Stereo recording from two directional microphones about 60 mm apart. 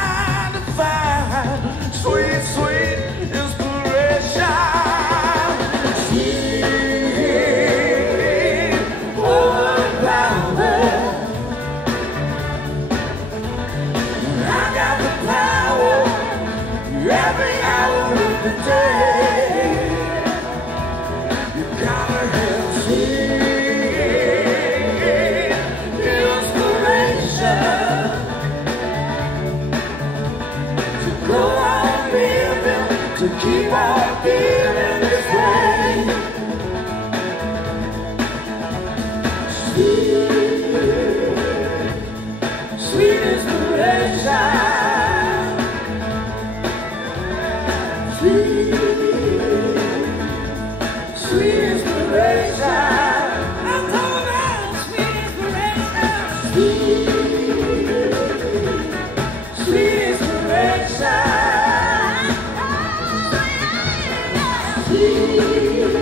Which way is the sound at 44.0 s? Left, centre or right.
Right.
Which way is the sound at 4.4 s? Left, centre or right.
Right.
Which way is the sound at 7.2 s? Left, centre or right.
Right.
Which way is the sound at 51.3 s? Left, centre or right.
Right.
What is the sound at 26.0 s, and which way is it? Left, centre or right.
Music, right.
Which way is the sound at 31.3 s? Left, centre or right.
Right.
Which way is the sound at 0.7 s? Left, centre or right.
Right.